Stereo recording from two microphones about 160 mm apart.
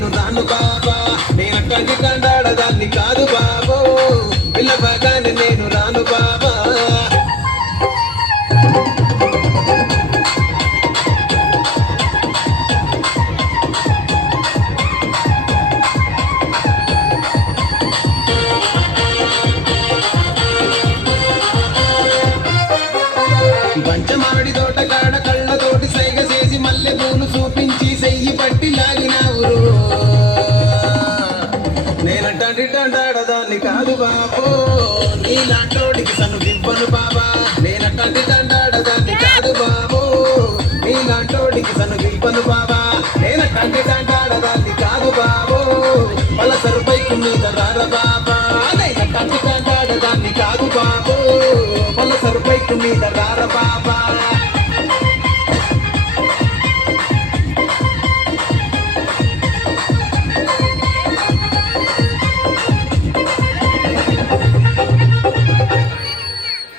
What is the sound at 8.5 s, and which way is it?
Music, 30° left (ahead or behind).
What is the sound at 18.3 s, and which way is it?
Music, 35° left (ahead or behind).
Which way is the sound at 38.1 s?
30° left (ahead or behind).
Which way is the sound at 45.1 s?
30° left (ahead or behind).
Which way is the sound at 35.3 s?
35° left (ahead or behind).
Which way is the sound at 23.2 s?
30° left (ahead or behind).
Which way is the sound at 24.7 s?
30° left (ahead or behind).